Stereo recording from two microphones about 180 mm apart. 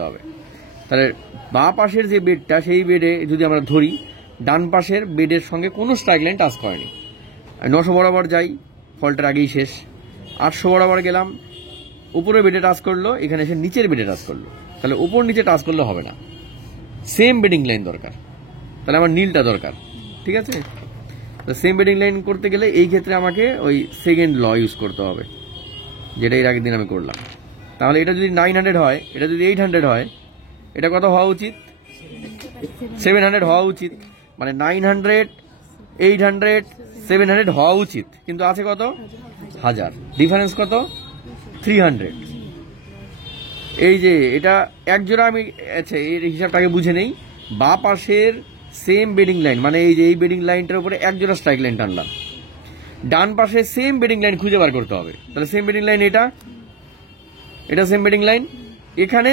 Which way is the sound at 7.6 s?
85° right.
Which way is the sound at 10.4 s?
80° right.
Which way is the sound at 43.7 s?
80° right.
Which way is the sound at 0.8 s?
75° right (ahead or behind).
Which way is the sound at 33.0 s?
65° right (ahead or behind).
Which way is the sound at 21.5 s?
75° right (ahead or behind).